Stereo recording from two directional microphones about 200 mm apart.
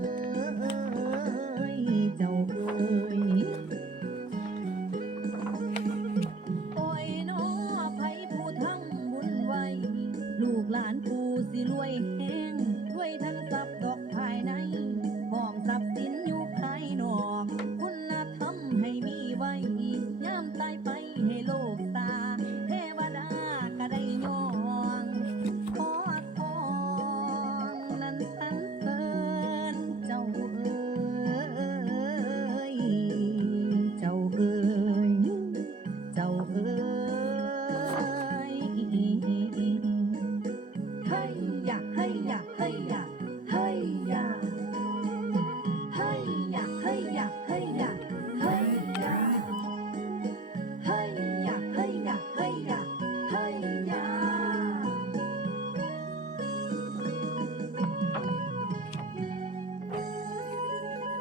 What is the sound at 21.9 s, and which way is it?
Music, 40° right (ahead or behind).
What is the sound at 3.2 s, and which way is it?
Music, 20° right (ahead or behind).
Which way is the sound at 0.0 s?
40° right (ahead or behind).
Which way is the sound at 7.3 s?
40° right (ahead or behind).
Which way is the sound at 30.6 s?
40° right (ahead or behind).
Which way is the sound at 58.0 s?
40° right (ahead or behind).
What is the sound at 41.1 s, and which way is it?
Music, 40° right (ahead or behind).